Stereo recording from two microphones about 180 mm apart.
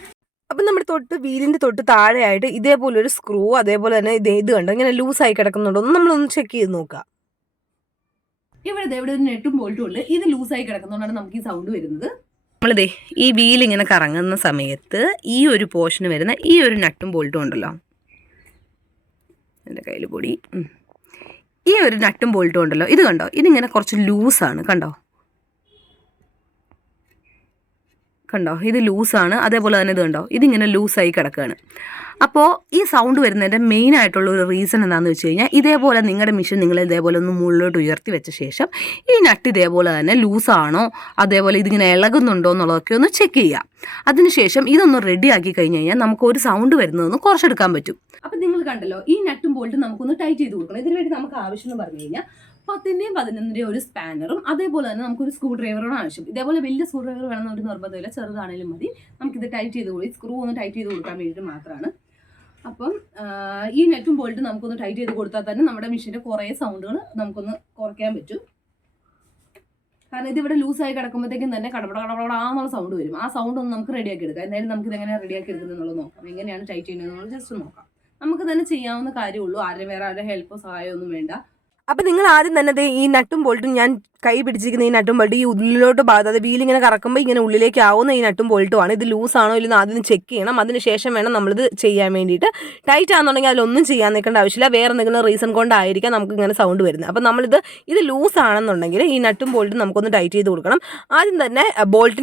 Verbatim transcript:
അപ്പം നമ്മുടെ തൊട്ട് വീലിൻ്റെ തൊട്ട് താഴെയായിട്ട് ഇതേപോലെ ഒരു സ്ക്രൂ, അതേപോലെ തന്നെ ഇത് ഇത് കണ്ടോ ഇങ്ങനെ ലൂസായി കിടക്കുന്നുണ്ടോ ഒന്ന് നമ്മളൊന്ന് ചെക്ക് ചെയ്ത് നോക്കാം. ഇവിടെ ഇവിടെ ഒരു നെട്ടും ബോൾട്ടും ഉണ്ട്. ഇത് ലൂസായി കിടക്കുന്നതുകൊണ്ടാണ് നമുക്ക് ഈ സൗണ്ട് വരുന്നത്. നമ്മളിതേ ഈ വീലിങ്ങനെ കറങ്ങുന്ന സമയത്ത് ഈ ഒരു പോർഷന് വരുന്ന ഈ ഒരു നട്ടും ബോൾട്ടും ഉണ്ടല്ലോ, എൻ്റെ കയ്യിൽ പൊടി, ഈ ഒരു നട്ടും ബോൾട്ടും ഉണ്ടല്ലോ, ഇത് കണ്ടോ ഇതിങ്ങനെ കുറച്ച് ലൂസാണ്, കണ്ടോ കണ്ടോ ഇത് ലൂസാണ്. അതേപോലെ തന്നെ ഇത് കണ്ടോ ഇതിങ്ങനെ ലൂസായി കിടക്കുകയാണ്. അപ്പോൾ ഈ സൗണ്ട് വരുന്നതിൻ്റെ മെയിൻ ആയിട്ടുള്ള ഒരു റീസൺ എന്താണെന്ന് വെച്ച് കഴിഞ്ഞാൽ ഇതേപോലെ നിങ്ങളുടെ മെഷീൻ നിങ്ങൾ ഇതേപോലെ ഒന്ന് മുകളിലോട്ട് ഉയർത്തി വെച്ച ശേഷം ഈ നട്ട് ഇതേപോലെ തന്നെ ലൂസാണോ അതേപോലെ ഇതിങ്ങനെ ഇളകുന്നുണ്ടോ എന്നുള്ളതൊക്കെ ഒന്ന് ചെക്ക് ചെയ്യാം. അതിനുശേഷം ഇതൊന്ന് റെഡി ആക്കി കഴിഞ്ഞ് കഴിഞ്ഞാൽ നമുക്ക് ഒരു സൗണ്ട് വരുന്നതൊന്ന് കുറച്ചെടുക്കാൻ പറ്റും. അപ്പം നിങ്ങൾ കണ്ടല്ലോ ഈ നട്ടും ബോൾട്ടും നമുക്കൊന്ന് ടൈറ്റ് ചെയ്ത് കൊടുക്കണം. ഇതിന് വേണ്ടി നമുക്ക് ആവശ്യം എന്ന് പറഞ്ഞു കഴിഞ്ഞാൽ പത്തിൻ്റെയും പതിനൊന്നിൻ്റെയും ഒരു സ്പാനറും അതേപോലെ തന്നെ നമുക്കൊരു സ്ക്രൂ ഡ്രൈവറാണ് ആവശ്യം. ഇതേപോലെ വലിയ സ്ക്രൂ ഡ്രൈവർ വേണമെന്ന് ഒരു നിർബന്ധമില്ല, ചെറുതാണെങ്കിലും മതി. നമുക്കിത് ടൈറ്റ് ചെയ്ത് കൊടുക്കും, സ്ക്രൂ ഒന്ന് ടൈറ്റ് ചെയ്ത് കൊടുക്കാൻ വേണ്ടിയിട്ട് മാത്രമാണ്. അപ്പം ഈ നെറ്റും ബോൾട്ടും നമുക്കൊന്ന് ടൈറ്റ് ചെയ്ത് കൊടുത്താൽ തന്നെ നമ്മുടെ മെഷീൻ്റെ കുറേ സൗണ്ടുകൾ നമുക്കൊന്ന് കുറയ്ക്കാൻ പറ്റും. കാരണം ഇതിവിടെ ലൂസായി കിടക്കുമ്പോഴത്തേക്കും തന്നെ കടപട കടപട ആന്നുള്ള സൗണ്ട് വരും. ആ സൗണ്ട് ഒന്ന് നമുക്ക് റെഡിയാക്കി എടുക്കാം. എന്തായാലും നമുക്ക് ഇതെങ്ങനെയാണ് റെഡിയാക്കി എടുക്കുന്നത് എന്നുള്ളത് നോക്കാം. എങ്ങനെയാണ് ടൈറ്റ് ചെയ്യുന്നത് ജസ്റ്റ് നോക്കാം. നമുക്ക് തന്നെ ചെയ്യാവുന്ന കാര്യമുള്ളൂ. ആരും വേറെ ആരുടെ ഹെൽപ്പോ സഹായമോ ഒന്നും വേണ്ട. അപ്പം നിങ്ങൾ ആദ്യം തന്നെ ഈ നട്ടും ബോൾട്ടും ഞാൻ കൈ പിടിച്ചിരിക്കുന്ന ഈ നട്ടും ബോൾട്ട് ഈ ഉള്ളിലോട്ട് ഭാഗത്ത് അത് വീലിങ്ങനെ കറക്കുമ്പോൾ ഇങ്ങനെ ഉള്ളിലേക്ക് ആവുന്ന ഈ നട്ടും ബോൾട്ടുമാണ്. ഇത് ലൂസാണോ ഇല്ലെന്ന് ആദ്യം ചെക്ക് ചെയ്യണം. അതിന് ശേഷം വേണം നമ്മളിത് ചെയ്യാൻ വേണ്ടിയിട്ട്. ടൈറ്റ് ആണെന്നുണ്ടെങ്കിൽ അതിലൊന്നും ചെയ്യാൻ നിൽക്കേണ്ട ആവശ്യമില്ല. വേറെ എന്തെങ്കിലും റീസൺ കൊണ്ടായിരിക്കാം നമുക്ക് ഇങ്ങനെ സൗണ്ട് വരുന്നത്. അപ്പം നമ്മളിത് ഇത് ലൂസാണെന്നുണ്ടെങ്കിൽ ഈ നട്ടും ബോൾട്ടും നമുക്കൊന്ന് ടൈറ്റ് ചെയ്ത് കൊടുക്കണം. ആദ്യം തന്നെ ബോൾട്ടിന്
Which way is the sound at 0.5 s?
20° left (ahead or behind).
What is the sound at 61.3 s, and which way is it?
A woman's voice, 5° left (ahead or behind).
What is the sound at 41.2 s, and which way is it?
Speech, 20° left (ahead or behind).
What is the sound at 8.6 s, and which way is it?
A woman's voice, 5° left (ahead or behind).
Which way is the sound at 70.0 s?
5° left (ahead or behind).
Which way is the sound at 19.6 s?
15° left (ahead or behind).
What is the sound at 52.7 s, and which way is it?
A woman's voice, centre (ahead or behind).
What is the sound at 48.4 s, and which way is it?
A woman's voice, 10° left (ahead or behind).